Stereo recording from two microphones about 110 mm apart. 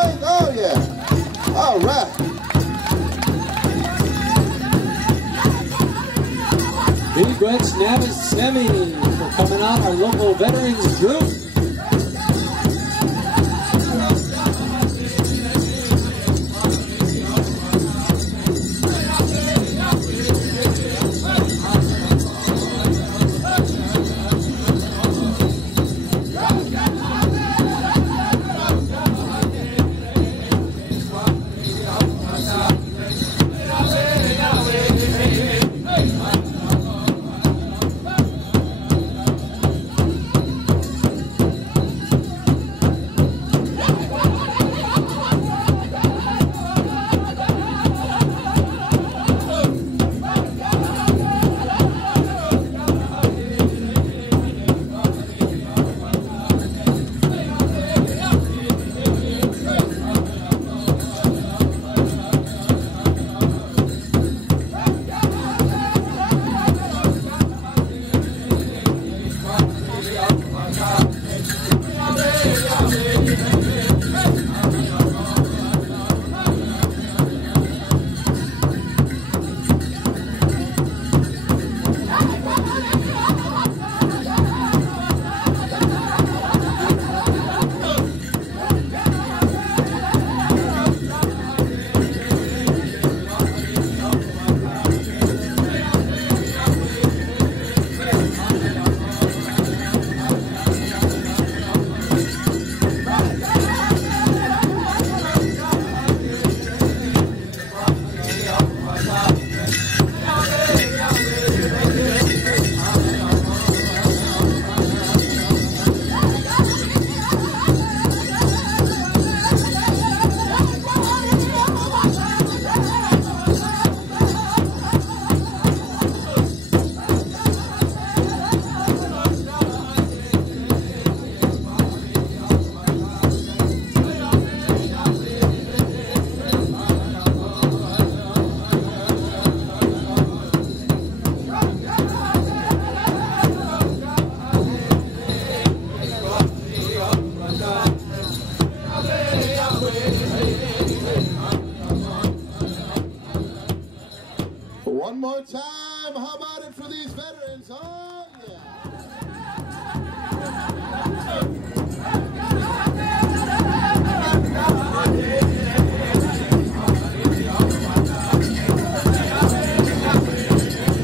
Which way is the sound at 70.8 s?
45° right (ahead or behind).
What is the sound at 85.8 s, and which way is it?
Music, 45° right (ahead or behind).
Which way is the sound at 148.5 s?
55° right (ahead or behind).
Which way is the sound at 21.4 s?
45° right (ahead or behind).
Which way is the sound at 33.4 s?
45° right (ahead or behind).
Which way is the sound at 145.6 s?
45° right (ahead or behind).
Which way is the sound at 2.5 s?
45° right (ahead or behind).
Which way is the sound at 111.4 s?
50° right (ahead or behind).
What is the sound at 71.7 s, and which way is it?
Music, 45° right (ahead or behind).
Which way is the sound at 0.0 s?
35° right (ahead or behind).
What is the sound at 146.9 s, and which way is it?
Music, 50° right (ahead or behind).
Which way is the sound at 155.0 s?
45° right (ahead or behind).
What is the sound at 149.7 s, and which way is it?
Music, 60° right (ahead or behind).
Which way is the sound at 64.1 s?
50° right (ahead or behind).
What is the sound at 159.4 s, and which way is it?
Music, 40° right (ahead or behind).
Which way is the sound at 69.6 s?
45° right (ahead or behind).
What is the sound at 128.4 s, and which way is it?
Music, 50° right (ahead or behind).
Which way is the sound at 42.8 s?
50° right (ahead or behind).